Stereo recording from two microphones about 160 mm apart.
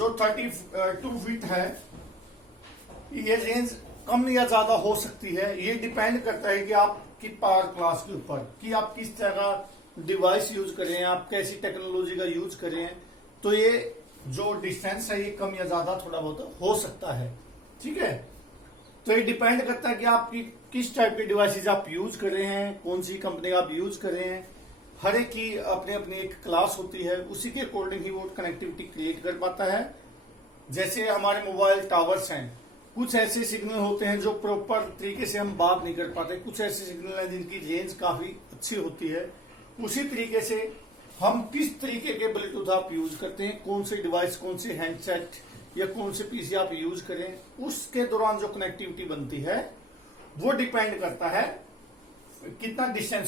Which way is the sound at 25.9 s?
20° left (ahead or behind).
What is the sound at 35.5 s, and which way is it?
Speech, 20° left (ahead or behind).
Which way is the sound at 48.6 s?
25° left (ahead or behind).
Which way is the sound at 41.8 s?
30° left (ahead or behind).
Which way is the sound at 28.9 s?
25° left (ahead or behind).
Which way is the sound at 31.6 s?
25° left (ahead or behind).